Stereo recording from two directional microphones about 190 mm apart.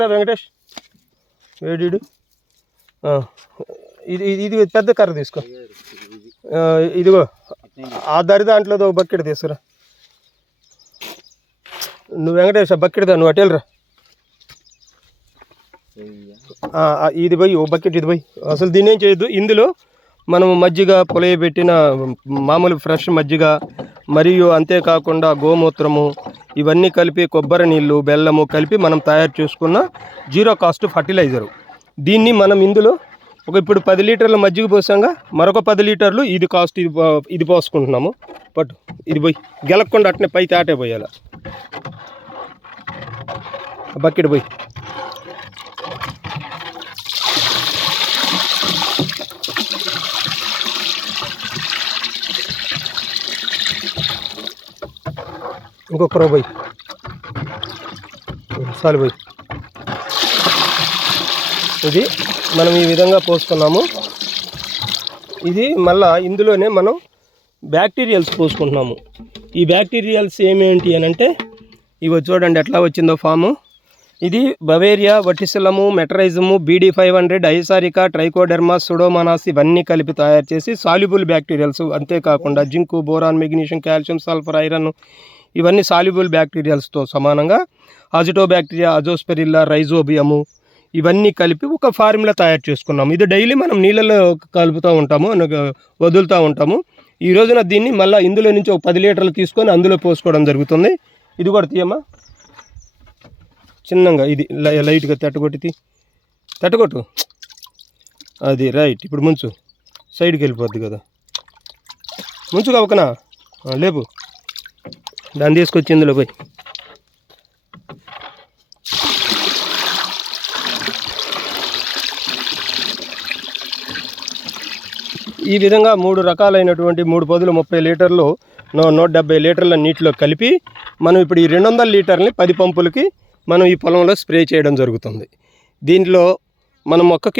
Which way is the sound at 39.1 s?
5° right (ahead or behind).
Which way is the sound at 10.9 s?
35° right (ahead or behind).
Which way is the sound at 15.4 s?
55° right (ahead or behind).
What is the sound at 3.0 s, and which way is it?
Speech, 5° right (ahead or behind).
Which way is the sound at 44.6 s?
30° left (ahead or behind).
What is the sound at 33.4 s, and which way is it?
Speech, 5° right (ahead or behind).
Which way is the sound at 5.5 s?
50° right (ahead or behind).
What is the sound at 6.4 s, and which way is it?
Speech, 5° right (ahead or behind).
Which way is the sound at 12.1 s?
15° right (ahead or behind).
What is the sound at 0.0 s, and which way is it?
Speech, 15° right (ahead or behind).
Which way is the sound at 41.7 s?
30° left (ahead or behind).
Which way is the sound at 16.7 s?
15° right (ahead or behind).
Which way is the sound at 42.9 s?
35° left (ahead or behind).